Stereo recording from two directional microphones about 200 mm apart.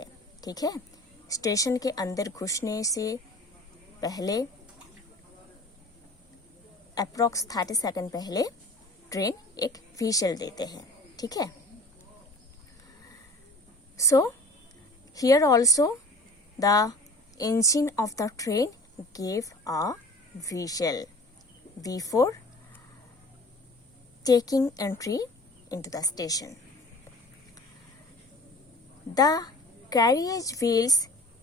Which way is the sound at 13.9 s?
15° left (ahead or behind).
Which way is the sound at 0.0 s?
20° left (ahead or behind).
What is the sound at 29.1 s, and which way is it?
A woman's voice, 20° left (ahead or behind).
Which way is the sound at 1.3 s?
15° left (ahead or behind).